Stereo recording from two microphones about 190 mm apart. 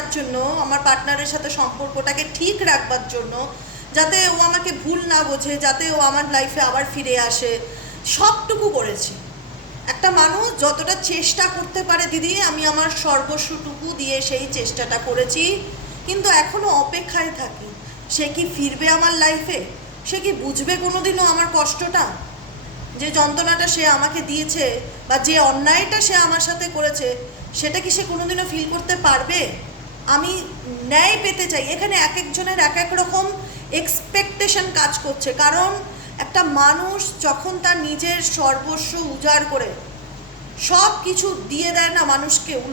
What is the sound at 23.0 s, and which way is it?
A woman's voice, 45° right (ahead or behind).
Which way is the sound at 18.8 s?
45° right (ahead or behind).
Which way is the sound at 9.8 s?
45° right (ahead or behind).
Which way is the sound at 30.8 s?
45° right (ahead or behind).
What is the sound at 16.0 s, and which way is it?
A woman's voice, 45° right (ahead or behind).